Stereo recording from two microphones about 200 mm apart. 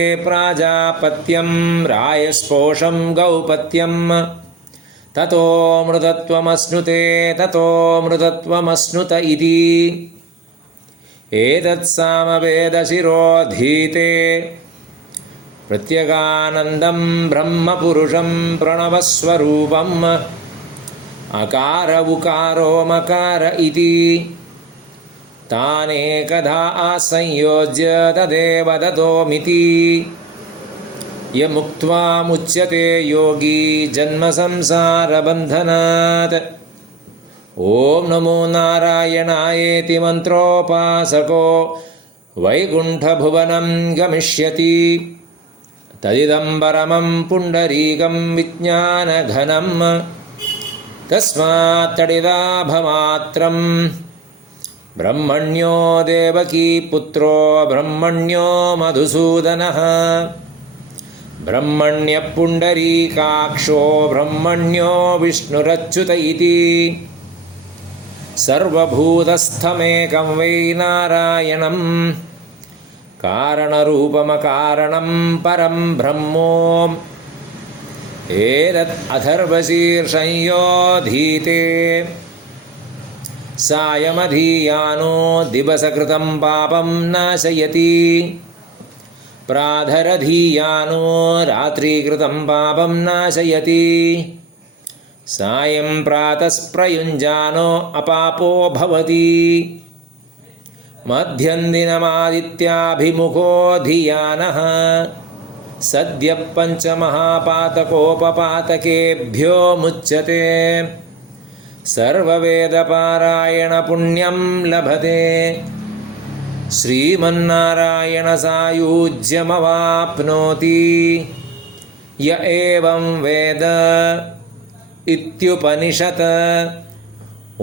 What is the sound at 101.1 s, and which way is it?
Mantra, 25° right (ahead or behind).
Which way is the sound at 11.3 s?
25° right (ahead or behind).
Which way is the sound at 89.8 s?
25° right (ahead or behind).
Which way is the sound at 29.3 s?
65° right (ahead or behind).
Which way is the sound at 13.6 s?
65° right (ahead or behind).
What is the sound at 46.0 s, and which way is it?
Mantra, 20° right (ahead or behind).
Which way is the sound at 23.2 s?
70° right (ahead or behind).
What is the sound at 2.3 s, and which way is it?
Mantra, 25° right (ahead or behind).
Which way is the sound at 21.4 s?
25° right (ahead or behind).